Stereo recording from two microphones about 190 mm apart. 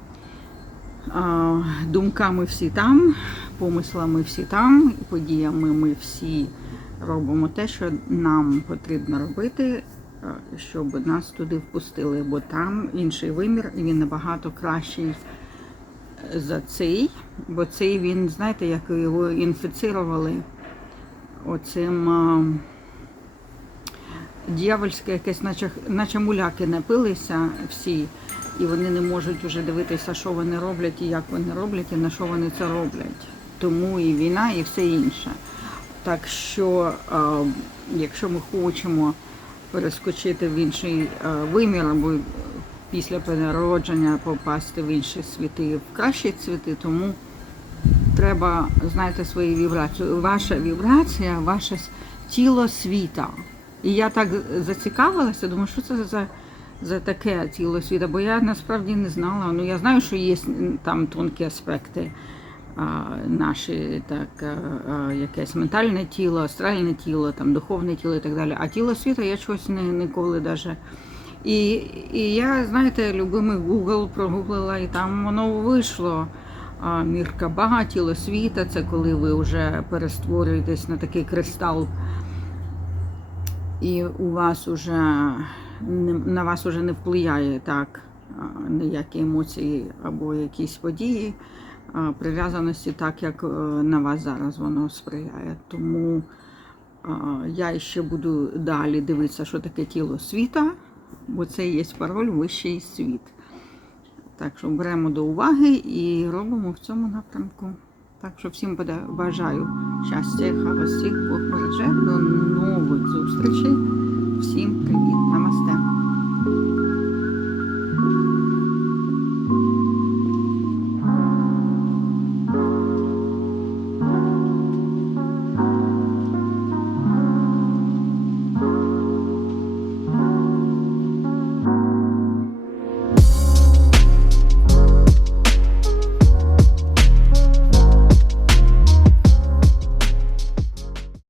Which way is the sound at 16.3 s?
5° right (ahead or behind).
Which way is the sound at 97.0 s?
Centre (ahead or behind).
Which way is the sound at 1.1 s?
5° right (ahead or behind).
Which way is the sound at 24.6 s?
5° right (ahead or behind).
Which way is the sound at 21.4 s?
5° right (ahead or behind).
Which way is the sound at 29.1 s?
5° right (ahead or behind).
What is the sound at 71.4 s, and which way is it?
Speech, centre (ahead or behind).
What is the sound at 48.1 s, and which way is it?
Speech, 5° right (ahead or behind).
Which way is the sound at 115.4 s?
5° right (ahead or behind).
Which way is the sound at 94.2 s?
5° right (ahead or behind).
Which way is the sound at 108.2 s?
Centre (ahead or behind).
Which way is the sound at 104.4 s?
Centre (ahead or behind).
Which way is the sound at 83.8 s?
Centre (ahead or behind).